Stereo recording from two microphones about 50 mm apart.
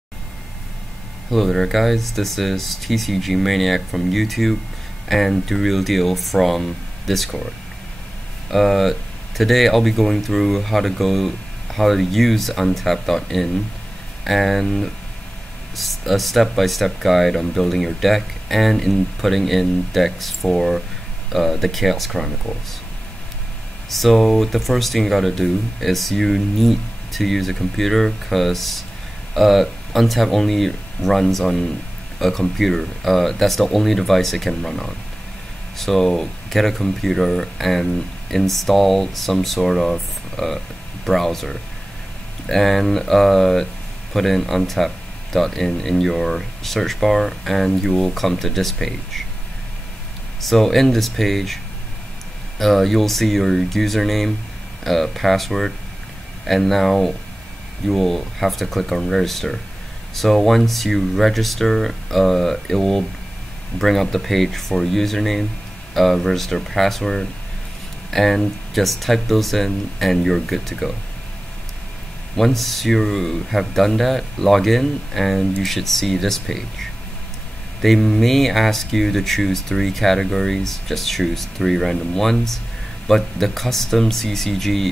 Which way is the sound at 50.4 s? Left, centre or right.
Centre.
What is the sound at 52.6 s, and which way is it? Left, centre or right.
Speech, centre.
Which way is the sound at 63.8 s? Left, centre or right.
Centre.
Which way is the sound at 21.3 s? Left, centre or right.
Centre.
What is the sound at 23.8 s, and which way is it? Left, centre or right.
Speech, centre.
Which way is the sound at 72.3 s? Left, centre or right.
Centre.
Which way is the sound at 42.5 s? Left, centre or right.
Centre.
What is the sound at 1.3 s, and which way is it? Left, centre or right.
Speech, centre.